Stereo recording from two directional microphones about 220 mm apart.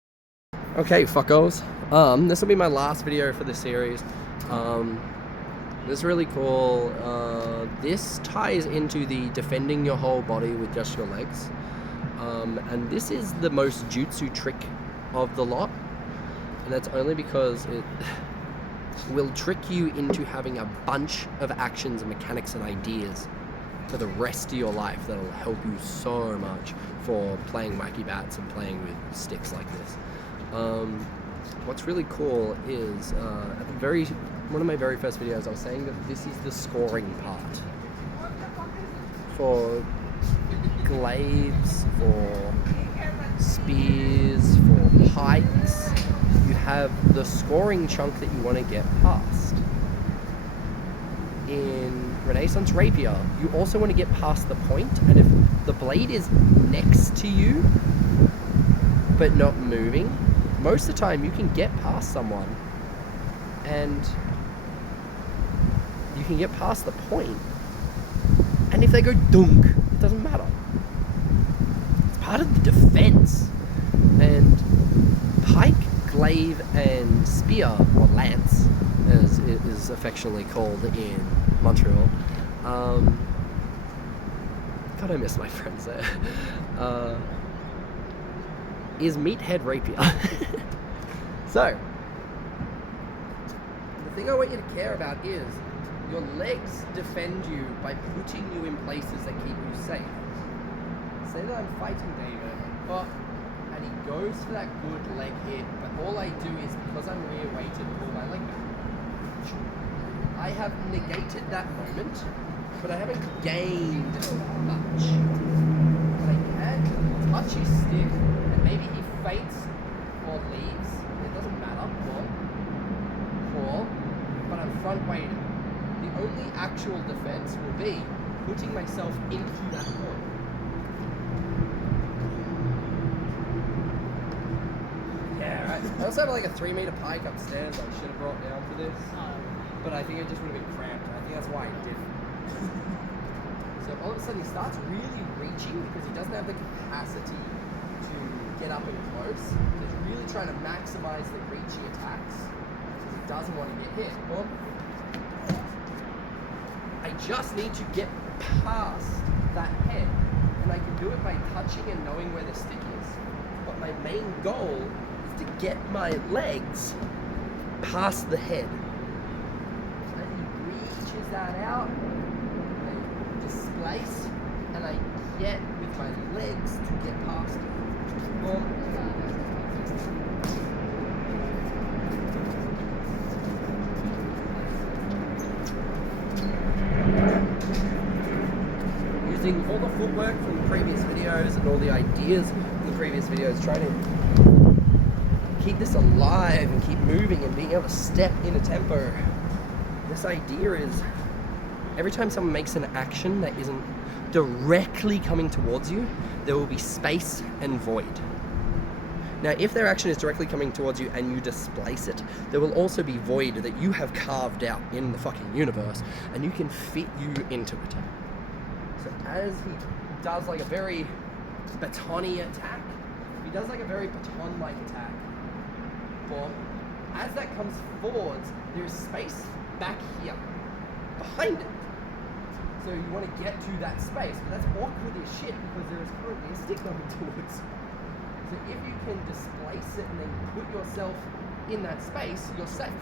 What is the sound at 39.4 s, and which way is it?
Speech, 10° right (ahead or behind).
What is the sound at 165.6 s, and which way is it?
Speech, centre (ahead or behind).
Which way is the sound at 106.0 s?
5° right (ahead or behind).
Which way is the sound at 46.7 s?
5° right (ahead or behind).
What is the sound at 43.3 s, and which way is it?
Music, 5° right (ahead or behind).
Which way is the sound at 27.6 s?
Centre (ahead or behind).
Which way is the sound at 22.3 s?
Centre (ahead or behind).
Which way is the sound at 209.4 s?
5° right (ahead or behind).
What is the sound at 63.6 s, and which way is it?
Speech, 5° right (ahead or behind).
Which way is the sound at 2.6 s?
Centre (ahead or behind).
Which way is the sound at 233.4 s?
10° right (ahead or behind).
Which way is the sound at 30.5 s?
Centre (ahead or behind).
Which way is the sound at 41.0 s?
10° right (ahead or behind).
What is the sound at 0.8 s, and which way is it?
Speech, 10° left (ahead or behind).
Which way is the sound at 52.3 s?
5° right (ahead or behind).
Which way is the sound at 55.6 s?
5° right (ahead or behind).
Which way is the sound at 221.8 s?
10° right (ahead or behind).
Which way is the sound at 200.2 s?
5° right (ahead or behind).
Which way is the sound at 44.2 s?
5° right (ahead or behind).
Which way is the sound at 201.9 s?
5° right (ahead or behind).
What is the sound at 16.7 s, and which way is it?
Speech, 5° left (ahead or behind).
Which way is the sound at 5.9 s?
Centre (ahead or behind).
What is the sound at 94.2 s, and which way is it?
Speech, 10° right (ahead or behind).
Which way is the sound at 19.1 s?
Centre (ahead or behind).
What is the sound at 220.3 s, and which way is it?
Speech, 10° right (ahead or behind).